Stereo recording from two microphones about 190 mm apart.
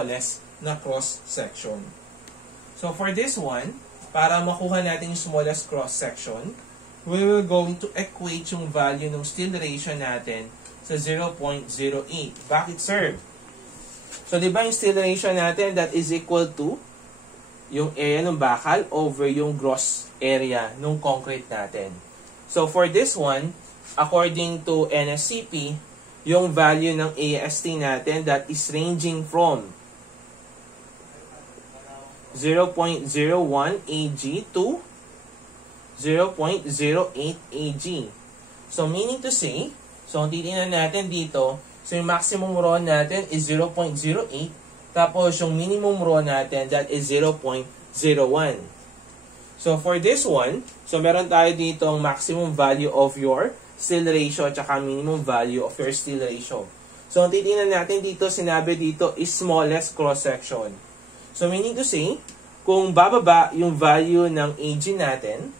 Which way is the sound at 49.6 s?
30° right (ahead or behind).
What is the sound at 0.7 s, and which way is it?
Speech, 20° left (ahead or behind).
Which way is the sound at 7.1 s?
20° left (ahead or behind).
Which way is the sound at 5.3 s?
20° left (ahead or behind).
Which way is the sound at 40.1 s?
30° right (ahead or behind).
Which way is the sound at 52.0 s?
15° right (ahead or behind).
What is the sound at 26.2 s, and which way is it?
Speech, 15° right (ahead or behind).